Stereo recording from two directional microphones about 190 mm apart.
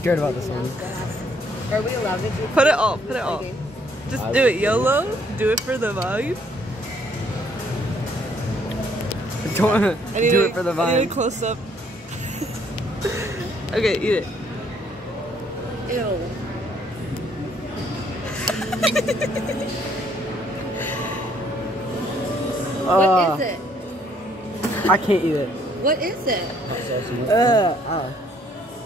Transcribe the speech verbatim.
Scared about this one. Are we allowed to do Put it off, put it off. Just do it YOLO, do it for the vibe. Don't do it for the vibe. I need a close up. Okay, eat it. Ew. What uh, is it? I can't eat it. What is it? Uh, uh.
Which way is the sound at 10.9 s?
40° right (ahead or behind).